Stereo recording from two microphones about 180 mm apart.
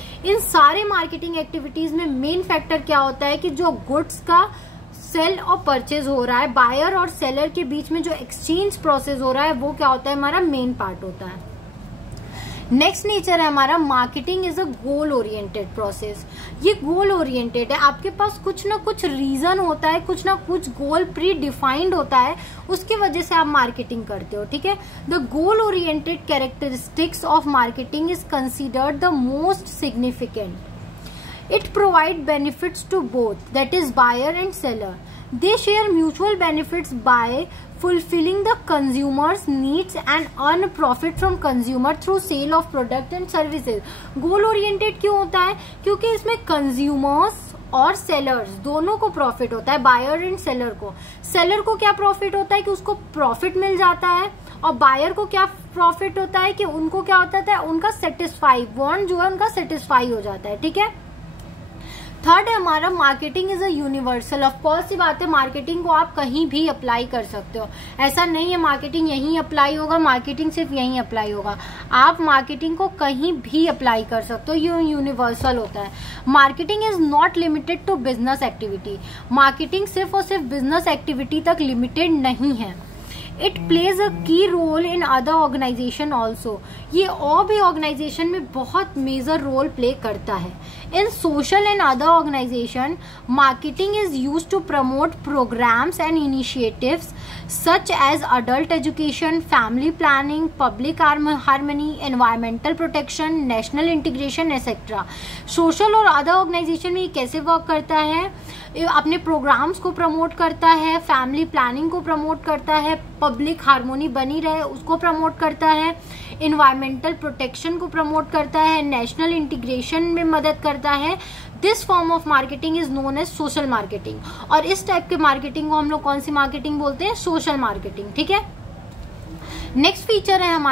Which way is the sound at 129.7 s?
5° left (ahead or behind).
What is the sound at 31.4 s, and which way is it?
A woman's voice, 20° left (ahead or behind).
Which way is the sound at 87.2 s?
5° left (ahead or behind).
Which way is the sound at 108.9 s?
5° left (ahead or behind).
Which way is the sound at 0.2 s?
10° left (ahead or behind).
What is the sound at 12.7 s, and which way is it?
A woman's voice, 15° left (ahead or behind).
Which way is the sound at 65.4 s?
10° left (ahead or behind).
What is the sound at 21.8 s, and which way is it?
A woman's voice, 10° left (ahead or behind).